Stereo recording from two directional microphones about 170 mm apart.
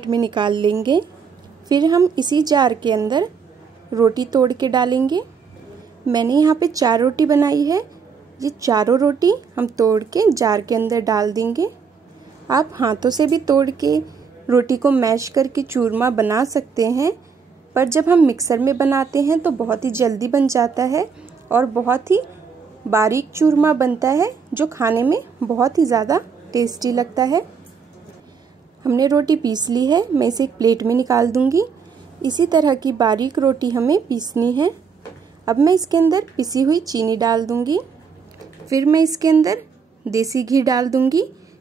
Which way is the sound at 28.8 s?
20° right (ahead or behind).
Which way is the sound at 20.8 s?
20° right (ahead or behind).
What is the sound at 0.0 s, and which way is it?
Speech, 25° right (ahead or behind).